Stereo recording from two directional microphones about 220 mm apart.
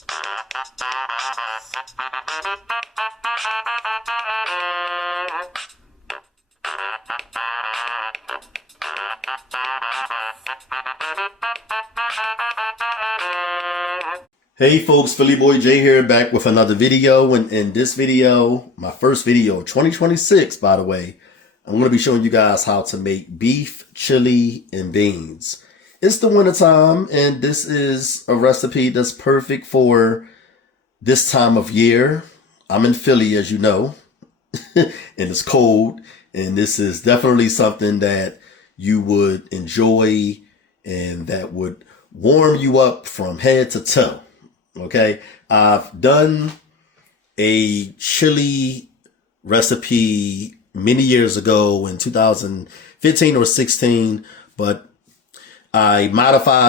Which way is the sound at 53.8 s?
40° left (ahead or behind).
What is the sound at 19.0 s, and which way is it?
Speech, 55° left (ahead or behind).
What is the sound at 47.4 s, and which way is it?
Speech, 50° left (ahead or behind).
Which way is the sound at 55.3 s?
45° left (ahead or behind).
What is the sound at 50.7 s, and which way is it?
Speech, 45° left (ahead or behind).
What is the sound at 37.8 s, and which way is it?
Speech, 55° left (ahead or behind).